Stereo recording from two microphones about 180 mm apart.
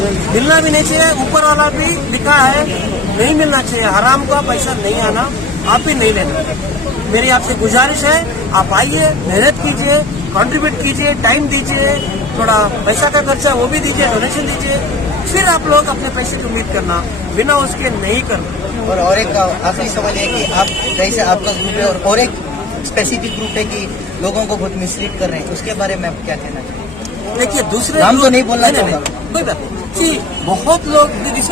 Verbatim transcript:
मिलना भी नहीं चाहिए। ऊपर वाला भी लिखा है नहीं मिलना चाहिए, हराम का पैसा नहीं आना, आप भी नहीं लेना। मेरी आपसे गुजारिश है, आप आइए, मेहनत कीजिए, कंट्रीब्यूट कीजिए, टाइम दीजिए, थोड़ा पैसा का खर्चा वो भी दीजिए, डोनेशन दीजिए, फिर आप लोग अपने पैसे की उम्मीद करना, बिना उसके नहीं करना। और और एक आखिरी सवाल है कि आप जैसे आपका ग्रुप है और, और एक स्पेसिफिक ग्रुप है कि लोगों को बहुत मिसलीड कर रहे हैं, उसके बारे में आप क्या कहना चाहिए? देखिए दूसरे नाम तो नहीं बोलना, कोई बात नहीं जी, बहुत लोग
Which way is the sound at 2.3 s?
15° right (ahead or behind).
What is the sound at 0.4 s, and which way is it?
Speech, 20° right (ahead or behind).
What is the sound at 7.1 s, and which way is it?
Speech, 20° right (ahead or behind).